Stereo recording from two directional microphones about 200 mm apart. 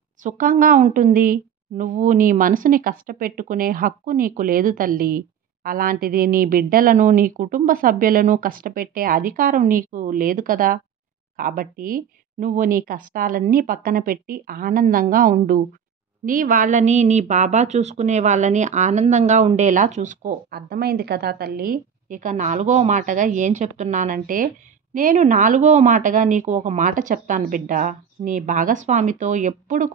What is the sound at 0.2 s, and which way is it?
Speech, 40° right (ahead or behind).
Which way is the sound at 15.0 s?
45° right (ahead or behind).